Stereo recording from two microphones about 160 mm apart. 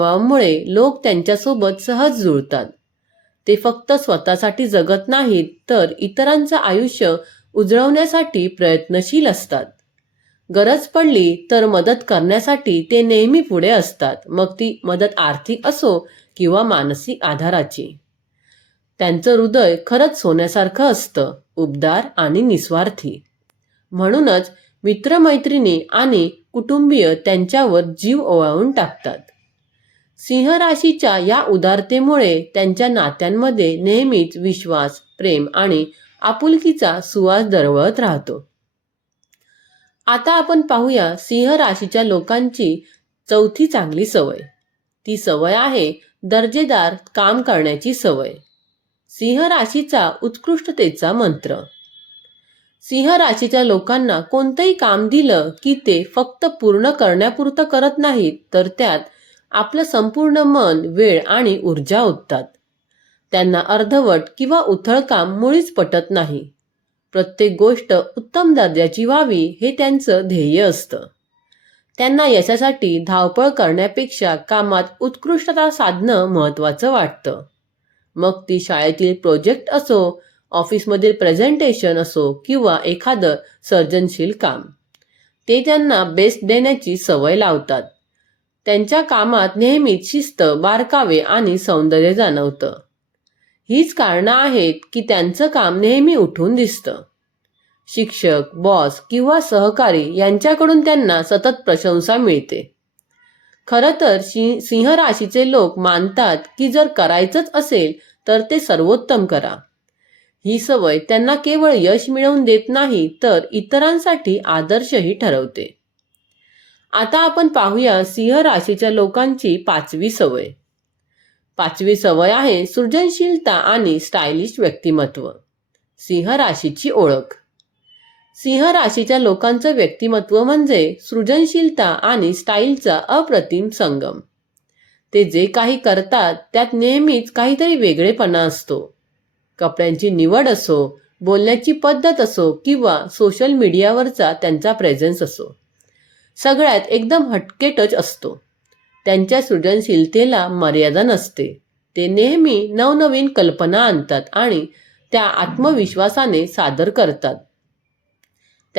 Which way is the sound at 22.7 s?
35° right (ahead or behind).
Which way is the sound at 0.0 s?
30° right (ahead or behind).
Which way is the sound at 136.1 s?
30° right (ahead or behind).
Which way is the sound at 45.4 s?
30° right (ahead or behind).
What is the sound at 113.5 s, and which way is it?
Speech, 30° right (ahead or behind).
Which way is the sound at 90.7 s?
30° right (ahead or behind).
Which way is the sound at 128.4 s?
30° right (ahead or behind).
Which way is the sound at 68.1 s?
30° right (ahead or behind).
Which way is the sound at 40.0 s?
30° right (ahead or behind).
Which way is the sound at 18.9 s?
30° right (ahead or behind).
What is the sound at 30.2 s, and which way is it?
A woman's voice, 30° right (ahead or behind).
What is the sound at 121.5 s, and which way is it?
Speech, 30° right (ahead or behind).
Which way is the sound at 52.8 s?
30° right (ahead or behind).